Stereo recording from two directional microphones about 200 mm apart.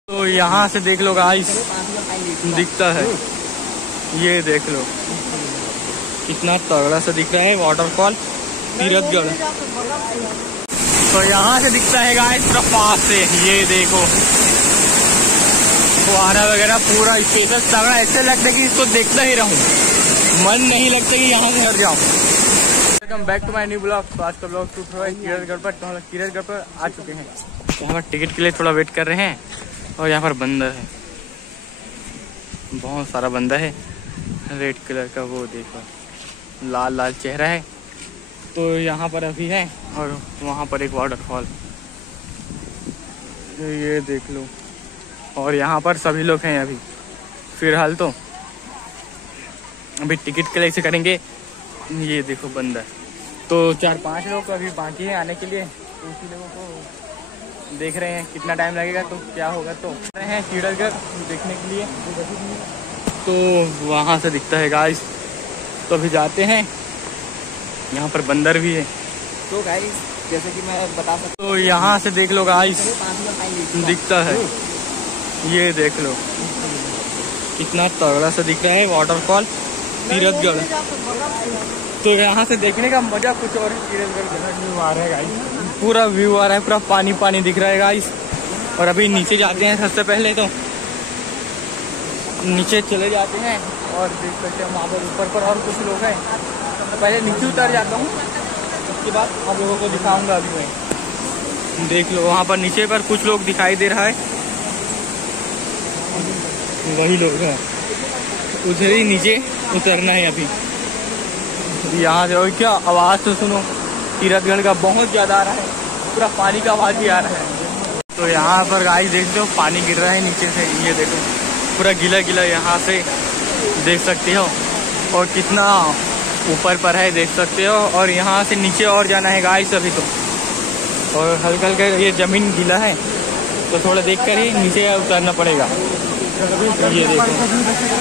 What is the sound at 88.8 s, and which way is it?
Speech, 15° right (ahead or behind).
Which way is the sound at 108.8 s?
50° right (ahead or behind).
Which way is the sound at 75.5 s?
15° right (ahead or behind).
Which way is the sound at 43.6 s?
15° right (ahead or behind).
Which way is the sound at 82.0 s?
40° right (ahead or behind).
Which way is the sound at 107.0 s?
45° right (ahead or behind).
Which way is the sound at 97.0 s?
15° right (ahead or behind).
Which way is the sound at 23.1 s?
5° right (ahead or behind).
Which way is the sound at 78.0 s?
20° right (ahead or behind).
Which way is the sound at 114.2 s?
5° left (ahead or behind).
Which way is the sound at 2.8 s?
Centre (ahead or behind).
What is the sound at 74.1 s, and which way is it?
Speech, centre (ahead or behind).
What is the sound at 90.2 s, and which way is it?
Speech, 35° right (ahead or behind).